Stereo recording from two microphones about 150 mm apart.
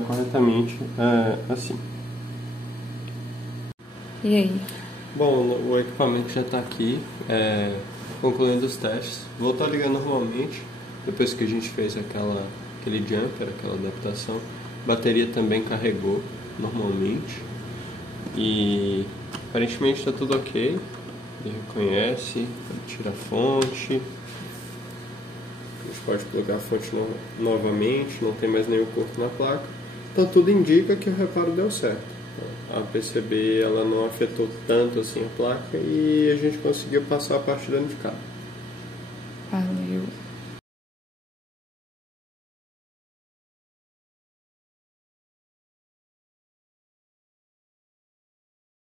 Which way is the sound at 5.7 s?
65° left (ahead or behind).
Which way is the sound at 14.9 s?
75° left (ahead or behind).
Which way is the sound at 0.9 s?
5° left (ahead or behind).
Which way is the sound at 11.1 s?
90° left.